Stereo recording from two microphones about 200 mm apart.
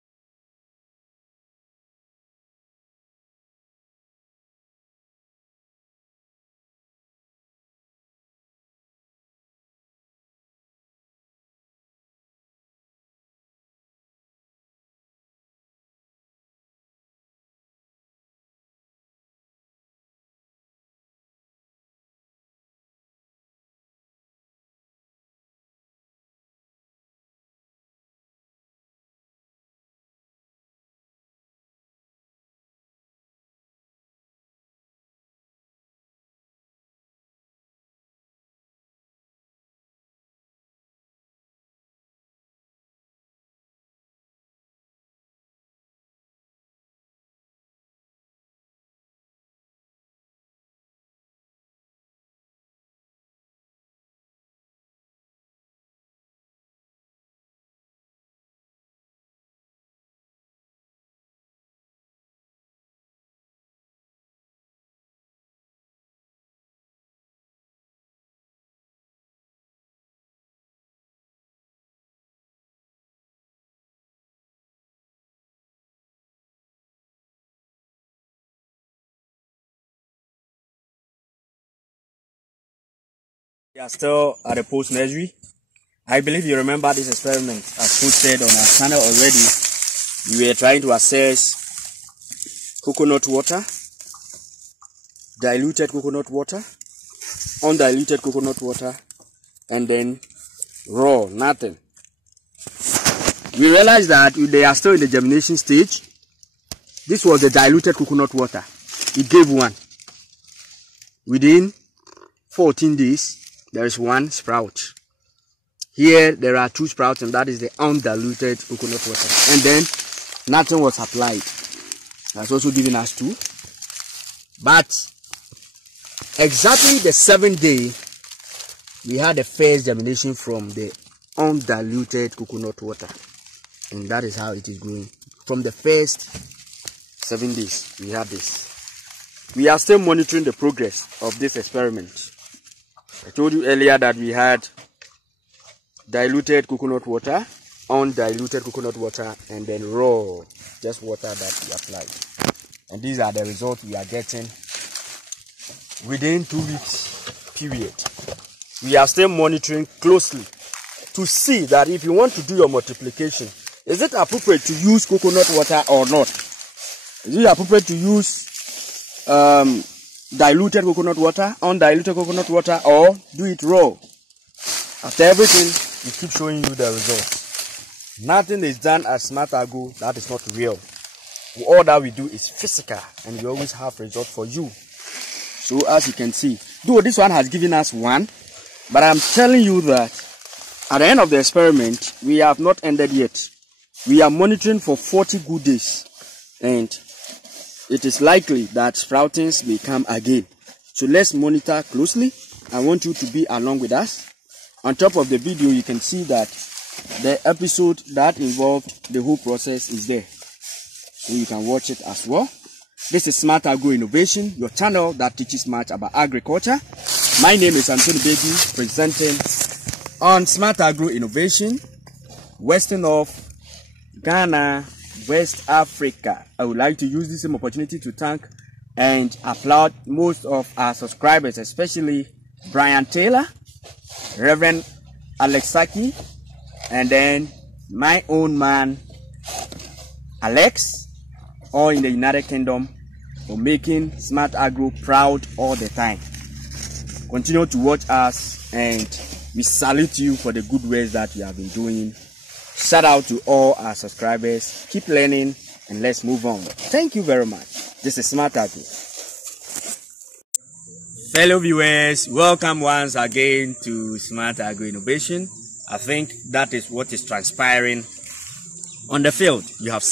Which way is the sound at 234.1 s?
30° right (ahead or behind).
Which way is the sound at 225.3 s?
15° right (ahead or behind).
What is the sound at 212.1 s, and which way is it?
Speech, 30° right (ahead or behind).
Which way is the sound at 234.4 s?
15° right (ahead or behind).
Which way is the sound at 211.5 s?
20° right (ahead or behind).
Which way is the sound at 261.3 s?
Centre (ahead or behind).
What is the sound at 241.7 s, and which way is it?
Speech, 10° right (ahead or behind).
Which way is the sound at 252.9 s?
30° right (ahead or behind).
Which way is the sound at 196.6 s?
25° right (ahead or behind).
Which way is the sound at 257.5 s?
25° right (ahead or behind).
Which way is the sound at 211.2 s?
35° right (ahead or behind).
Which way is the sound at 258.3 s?
15° right (ahead or behind).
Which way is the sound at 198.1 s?
20° right (ahead or behind).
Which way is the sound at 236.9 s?
15° right (ahead or behind).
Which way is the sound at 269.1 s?
Centre (ahead or behind).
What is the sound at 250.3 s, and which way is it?
Speech, 30° right (ahead or behind).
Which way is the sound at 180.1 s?
10° right (ahead or behind).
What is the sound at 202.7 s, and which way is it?
Speech, 20° right (ahead or behind).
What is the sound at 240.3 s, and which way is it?
Speech, 15° right (ahead or behind).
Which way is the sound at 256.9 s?
10° right (ahead or behind).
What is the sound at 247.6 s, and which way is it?
Speech, 15° right (ahead or behind).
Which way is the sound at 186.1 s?
20° right (ahead or behind).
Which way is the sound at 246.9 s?
15° right (ahead or behind).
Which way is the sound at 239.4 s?
30° right (ahead or behind).